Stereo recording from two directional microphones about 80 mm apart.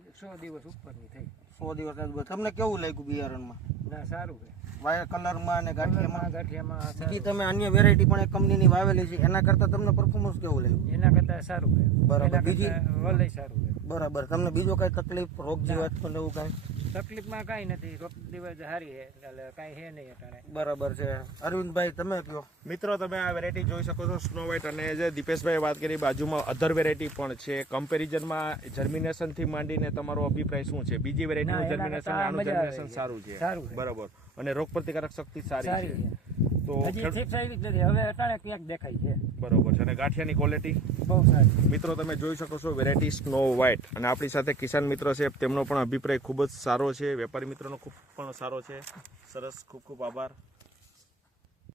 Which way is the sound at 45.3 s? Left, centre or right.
Centre.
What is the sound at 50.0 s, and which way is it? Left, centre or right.
Speech, centre.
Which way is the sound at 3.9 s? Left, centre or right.
Centre.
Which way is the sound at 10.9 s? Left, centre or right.
Centre.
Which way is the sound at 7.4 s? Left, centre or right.
Left.